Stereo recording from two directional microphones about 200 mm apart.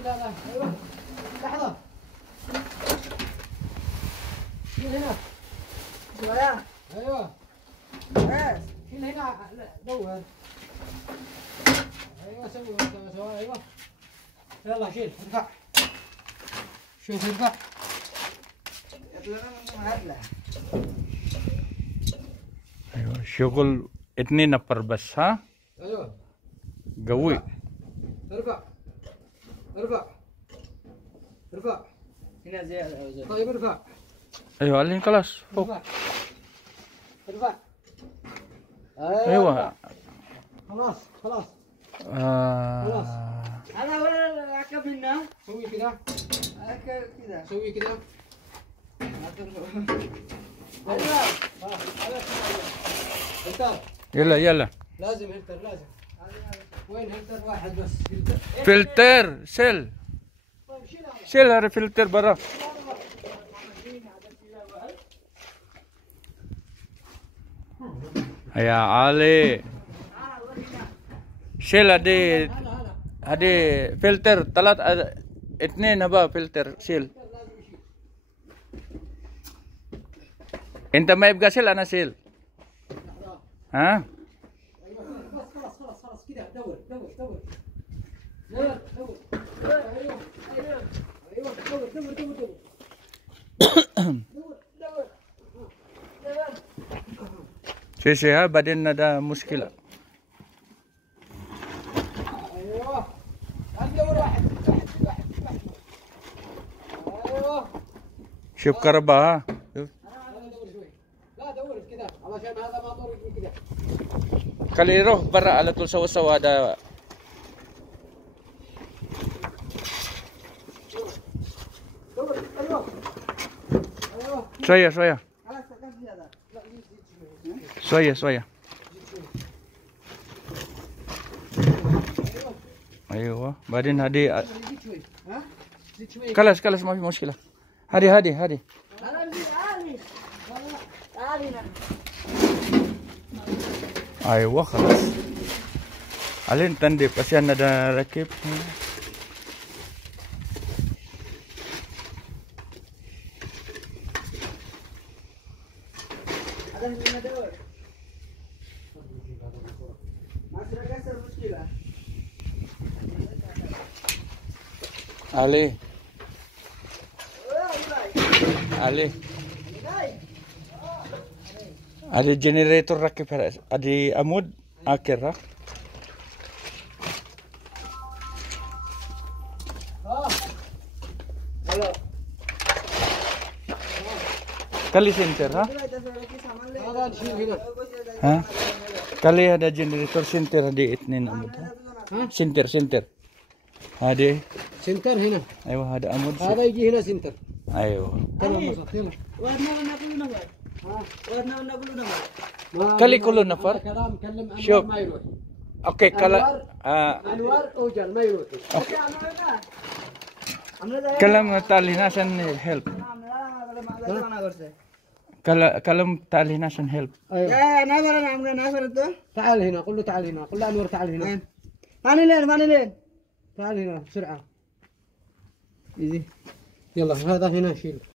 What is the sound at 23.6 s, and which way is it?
Speech, 5° right (ahead or behind).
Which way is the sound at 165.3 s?
25° right (ahead or behind).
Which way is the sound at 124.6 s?
5° right (ahead or behind).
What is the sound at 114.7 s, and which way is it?
Speech, 20° right (ahead or behind).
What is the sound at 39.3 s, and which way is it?
Speech, 5° right (ahead or behind).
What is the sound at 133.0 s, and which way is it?
Speech, 5° left (ahead or behind).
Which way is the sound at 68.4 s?
5° right (ahead or behind).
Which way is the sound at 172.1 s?
25° right (ahead or behind).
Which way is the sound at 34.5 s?
10° right (ahead or behind).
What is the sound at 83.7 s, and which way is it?
Speech, 10° right (ahead or behind).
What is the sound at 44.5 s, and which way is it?
Speech, 55° right (ahead or behind).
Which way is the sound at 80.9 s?
10° right (ahead or behind).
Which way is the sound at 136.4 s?
5° right (ahead or behind).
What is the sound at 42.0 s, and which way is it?
Speech, 15° right (ahead or behind).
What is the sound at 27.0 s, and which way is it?
Speech, 10° right (ahead or behind).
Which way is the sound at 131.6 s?
Centre (ahead or behind).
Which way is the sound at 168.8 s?
25° right (ahead or behind).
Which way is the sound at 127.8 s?
5° right (ahead or behind).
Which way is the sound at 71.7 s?
5° right (ahead or behind).